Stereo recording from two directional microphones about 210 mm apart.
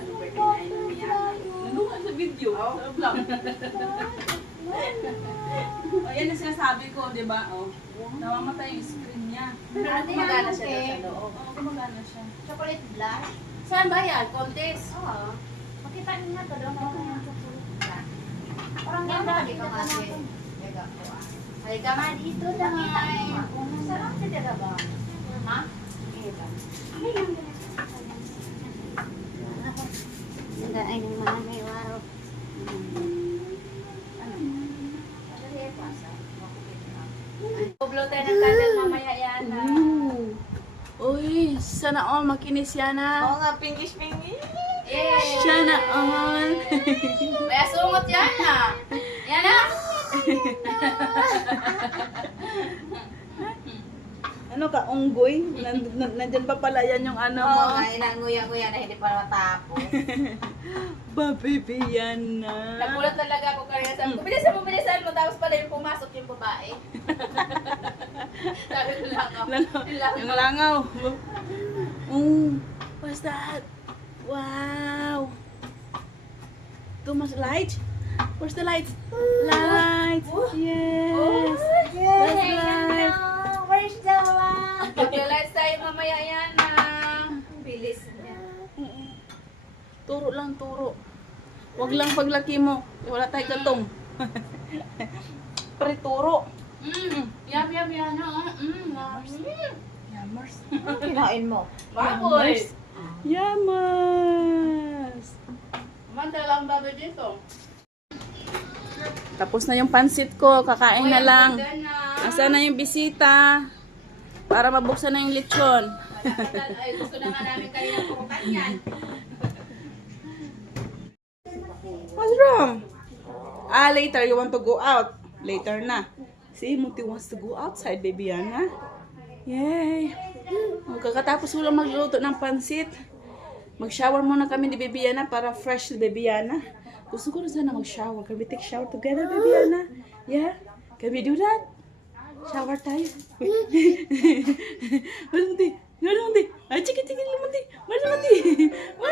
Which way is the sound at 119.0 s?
25° right (ahead or behind).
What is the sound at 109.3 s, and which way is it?
A woman's voice, 10° right (ahead or behind).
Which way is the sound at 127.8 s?
Centre (ahead or behind).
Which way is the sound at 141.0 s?
Centre (ahead or behind).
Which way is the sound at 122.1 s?
10° left (ahead or behind).